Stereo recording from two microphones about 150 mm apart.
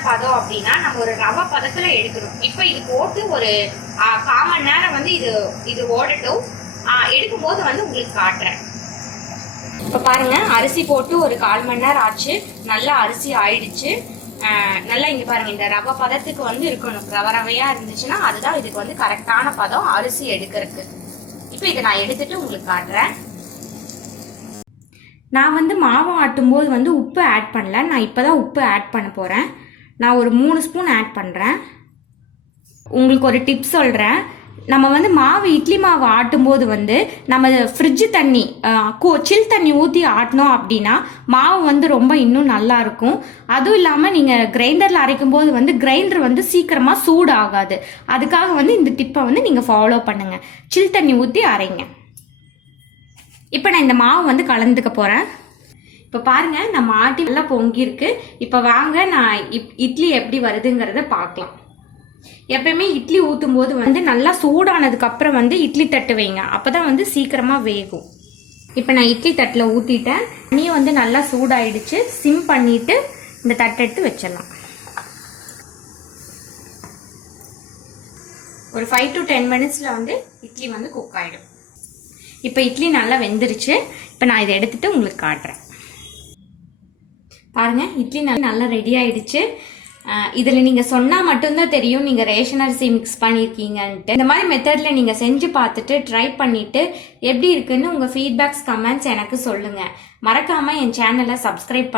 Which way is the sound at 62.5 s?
60° left (ahead or behind).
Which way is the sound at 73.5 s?
60° left (ahead or behind).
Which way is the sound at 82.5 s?
50° left (ahead or behind).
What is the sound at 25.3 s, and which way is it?
A woman's voice, 55° left (ahead or behind).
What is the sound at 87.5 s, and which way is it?
A woman's voice, 40° left (ahead or behind).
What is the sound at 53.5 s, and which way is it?
A woman's voice, 55° left (ahead or behind).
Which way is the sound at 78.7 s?
50° left (ahead or behind).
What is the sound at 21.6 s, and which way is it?
A woman's voice, 25° left (ahead or behind).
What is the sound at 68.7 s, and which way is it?
A woman's voice, 65° left (ahead or behind).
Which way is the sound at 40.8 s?
50° left (ahead or behind).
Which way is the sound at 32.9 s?
55° left (ahead or behind).